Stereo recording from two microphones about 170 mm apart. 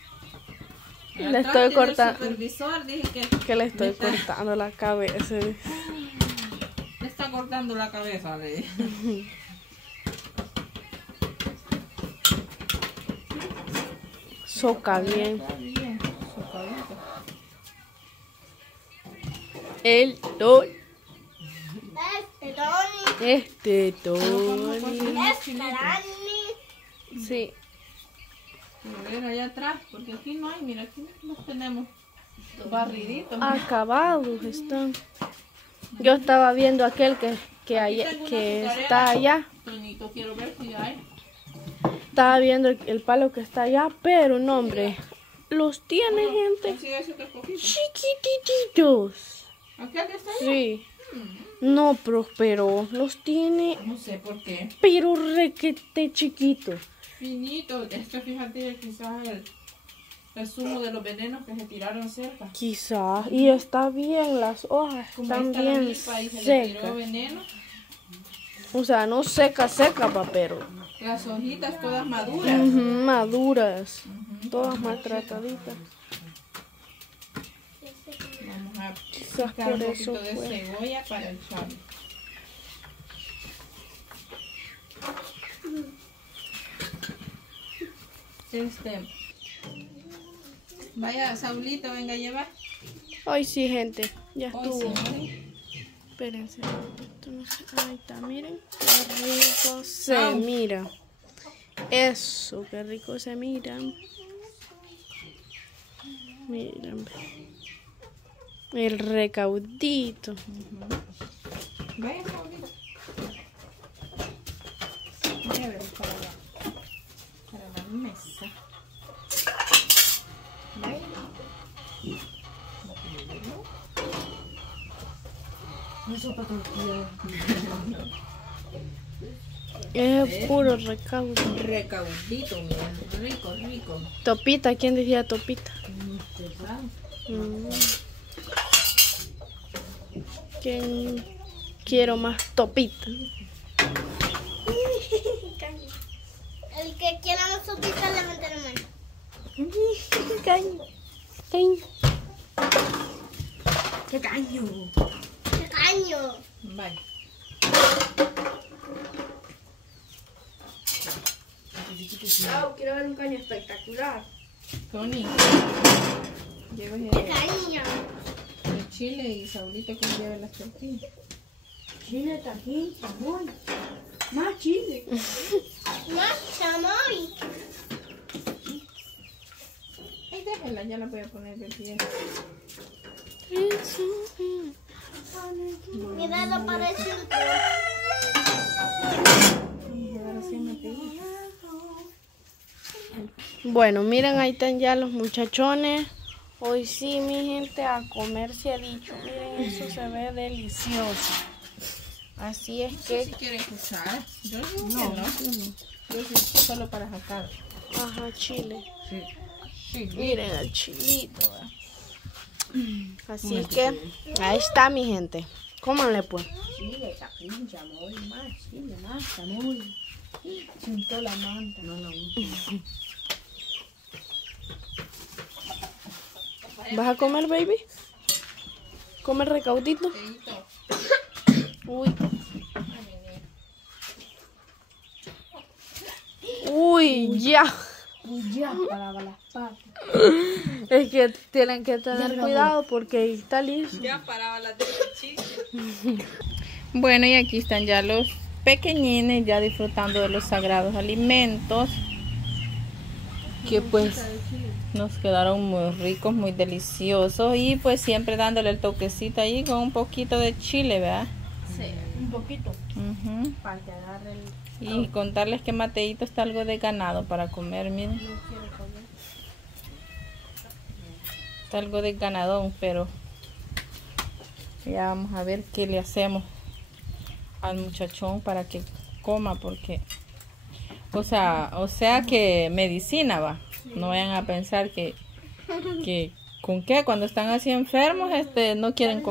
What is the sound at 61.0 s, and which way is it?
Speech, 20° right (ahead or behind).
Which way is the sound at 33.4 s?
10° right (ahead or behind).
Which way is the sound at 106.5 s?
5° left (ahead or behind).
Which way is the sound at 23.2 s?
5° right (ahead or behind).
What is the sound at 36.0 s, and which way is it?
A woman's voice, 5° right (ahead or behind).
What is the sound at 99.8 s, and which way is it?
Speech, centre (ahead or behind).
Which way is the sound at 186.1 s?
85° right.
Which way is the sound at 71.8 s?
15° right (ahead or behind).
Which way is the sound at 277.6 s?
5° right (ahead or behind).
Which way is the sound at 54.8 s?
5° right (ahead or behind).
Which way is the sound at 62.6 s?
Centre (ahead or behind).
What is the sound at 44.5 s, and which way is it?
A woman's voice, centre (ahead or behind).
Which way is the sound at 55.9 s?
10° right (ahead or behind).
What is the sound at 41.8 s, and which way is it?
A woman's voice, centre (ahead or behind).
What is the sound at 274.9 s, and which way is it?
A woman's voice, 15° right (ahead or behind).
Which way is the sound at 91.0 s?
20° right (ahead or behind).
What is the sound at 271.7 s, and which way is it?
Speech, 5° right (ahead or behind).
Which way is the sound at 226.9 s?
10° left (ahead or behind).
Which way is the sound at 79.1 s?
10° left (ahead or behind).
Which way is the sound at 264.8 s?
5° right (ahead or behind).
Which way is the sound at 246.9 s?
5° right (ahead or behind).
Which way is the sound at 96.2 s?
5° left (ahead or behind).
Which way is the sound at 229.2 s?
15° left (ahead or behind).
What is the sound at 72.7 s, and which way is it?
Speech, 5° left (ahead or behind).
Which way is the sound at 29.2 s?
20° right (ahead or behind).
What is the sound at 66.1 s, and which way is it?
Speech, 25° right (ahead or behind).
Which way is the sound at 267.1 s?
Centre (ahead or behind).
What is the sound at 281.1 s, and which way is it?
A woman's voice, 10° right (ahead or behind).